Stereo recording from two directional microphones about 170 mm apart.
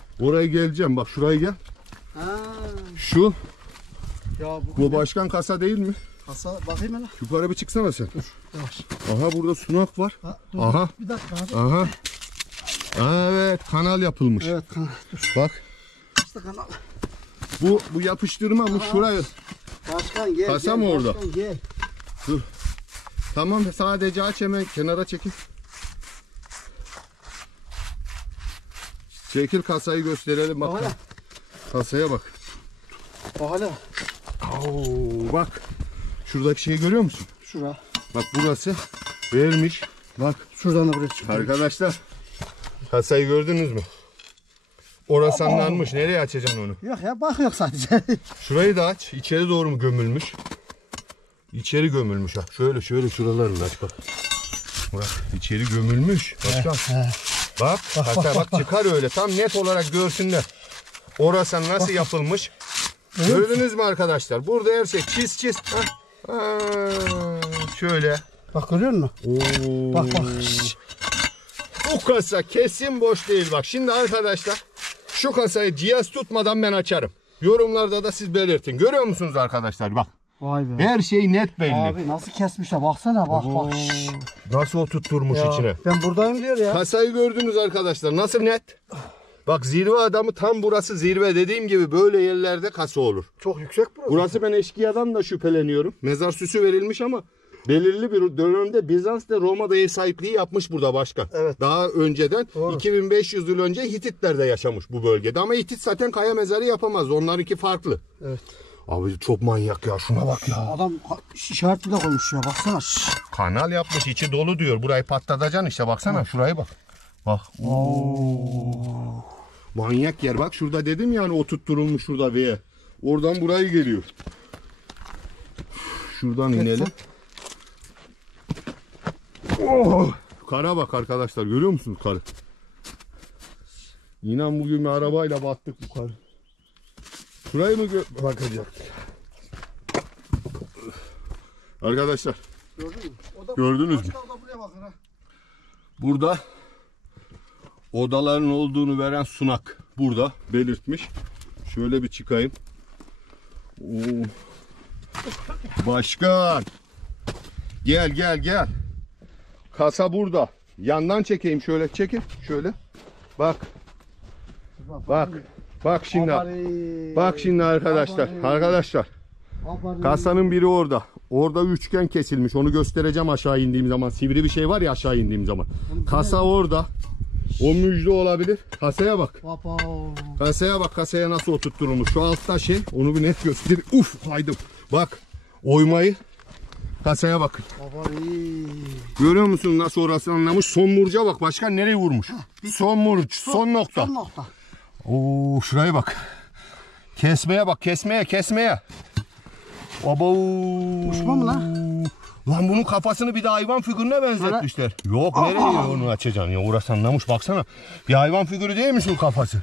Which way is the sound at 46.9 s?
5° right (ahead or behind).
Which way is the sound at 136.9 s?
Centre (ahead or behind).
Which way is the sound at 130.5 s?
25° left (ahead or behind).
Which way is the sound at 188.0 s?
Centre (ahead or behind).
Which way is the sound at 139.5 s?
Centre (ahead or behind).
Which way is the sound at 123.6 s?
10° right (ahead or behind).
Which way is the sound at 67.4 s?
Centre (ahead or behind).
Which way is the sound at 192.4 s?
5° right (ahead or behind).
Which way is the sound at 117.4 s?
Centre (ahead or behind).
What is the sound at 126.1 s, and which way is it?
Speech, 20° left (ahead or behind).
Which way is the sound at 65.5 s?
Centre (ahead or behind).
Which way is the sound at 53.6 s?
Centre (ahead or behind).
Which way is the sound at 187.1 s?
20° left (ahead or behind).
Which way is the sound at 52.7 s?
15° right (ahead or behind).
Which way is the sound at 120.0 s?
30° left (ahead or behind).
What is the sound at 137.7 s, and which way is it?
Speech, 20° right (ahead or behind).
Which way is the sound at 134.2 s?
25° left (ahead or behind).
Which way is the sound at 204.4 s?
5° right (ahead or behind).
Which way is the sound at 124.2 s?
Centre (ahead or behind).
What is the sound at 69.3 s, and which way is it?
Speech, centre (ahead or behind).